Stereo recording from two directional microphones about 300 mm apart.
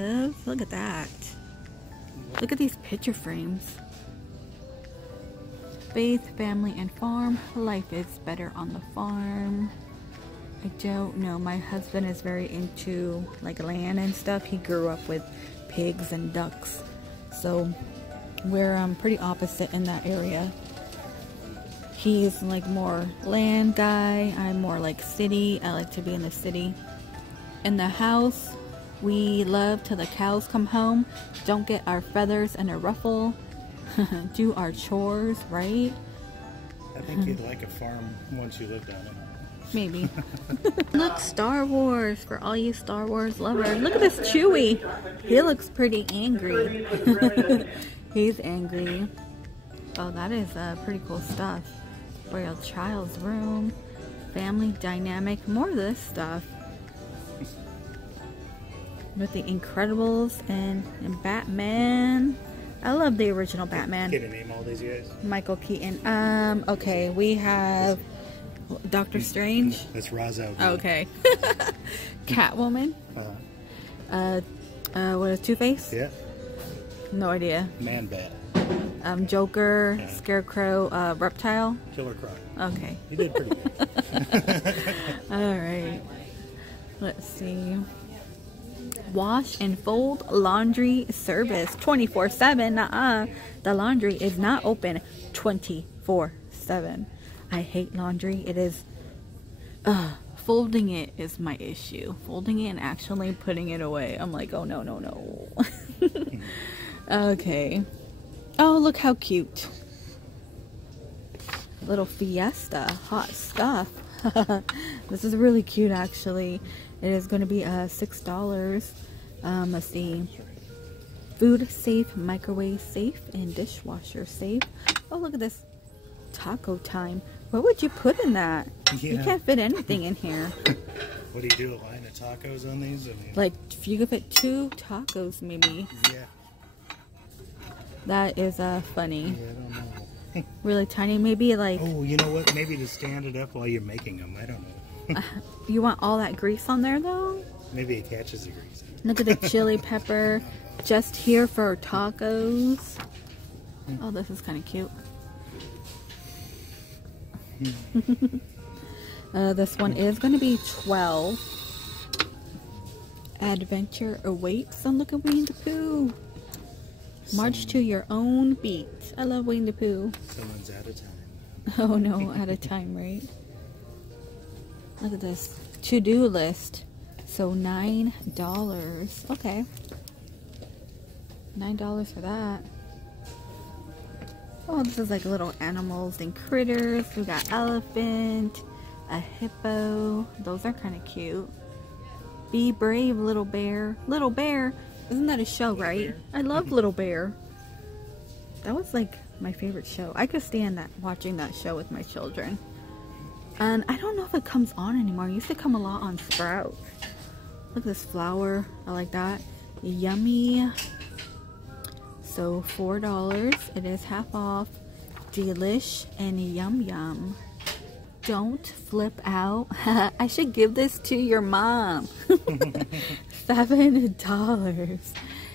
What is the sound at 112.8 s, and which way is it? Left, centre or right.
Speech, centre.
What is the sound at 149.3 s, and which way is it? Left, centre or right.
Cutlery, left.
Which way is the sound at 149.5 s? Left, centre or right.
Centre.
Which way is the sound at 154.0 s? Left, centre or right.
Centre.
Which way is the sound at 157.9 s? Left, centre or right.
Centre.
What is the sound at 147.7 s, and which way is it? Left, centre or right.
Cutlery, left.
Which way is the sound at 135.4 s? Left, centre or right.
Centre.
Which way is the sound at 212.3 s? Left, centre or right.
Centre.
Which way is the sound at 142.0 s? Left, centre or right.
Left.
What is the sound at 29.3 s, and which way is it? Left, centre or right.
Music, centre.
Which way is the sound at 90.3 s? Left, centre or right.
Centre.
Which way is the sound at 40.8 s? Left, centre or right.
Centre.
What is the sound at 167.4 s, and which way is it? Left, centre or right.
A woman's voice, centre.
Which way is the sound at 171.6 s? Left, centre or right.
Centre.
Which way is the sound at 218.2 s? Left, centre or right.
Centre.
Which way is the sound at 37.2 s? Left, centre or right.
Left.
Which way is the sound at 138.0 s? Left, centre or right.
Centre.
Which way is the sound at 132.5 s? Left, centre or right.
Left.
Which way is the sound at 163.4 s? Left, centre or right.
Centre.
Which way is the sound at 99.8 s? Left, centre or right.
Centre.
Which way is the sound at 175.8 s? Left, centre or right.
Centre.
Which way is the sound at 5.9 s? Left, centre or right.
Centre.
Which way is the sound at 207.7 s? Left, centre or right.
Centre.